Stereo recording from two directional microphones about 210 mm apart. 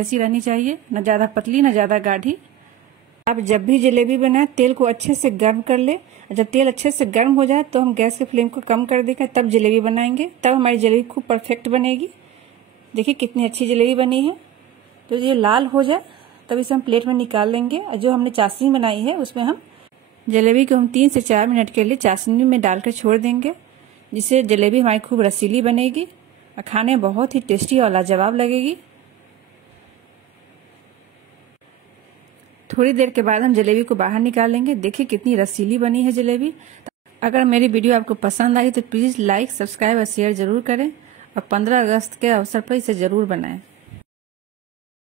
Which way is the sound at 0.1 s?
35° right (ahead or behind).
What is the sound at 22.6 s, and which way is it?
A woman's voice, 35° right (ahead or behind).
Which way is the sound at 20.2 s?
35° right (ahead or behind).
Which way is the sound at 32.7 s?
35° right (ahead or behind).